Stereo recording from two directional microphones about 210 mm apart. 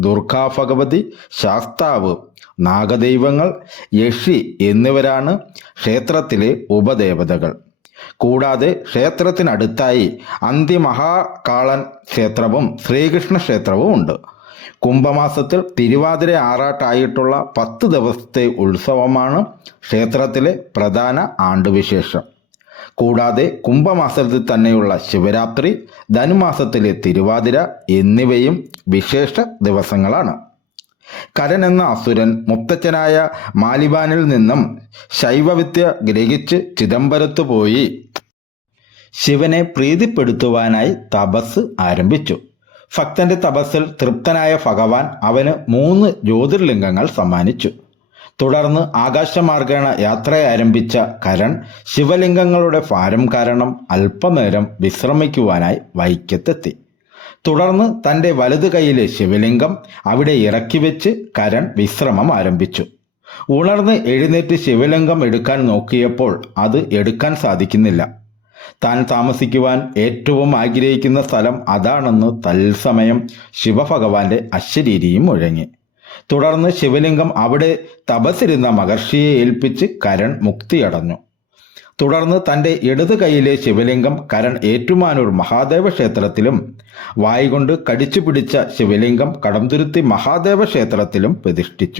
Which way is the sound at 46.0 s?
35° left (ahead or behind).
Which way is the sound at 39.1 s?
40° left (ahead or behind).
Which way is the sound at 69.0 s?
40° left (ahead or behind).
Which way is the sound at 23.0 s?
45° left (ahead or behind).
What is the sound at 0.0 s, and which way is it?
Speech, 45° left (ahead or behind).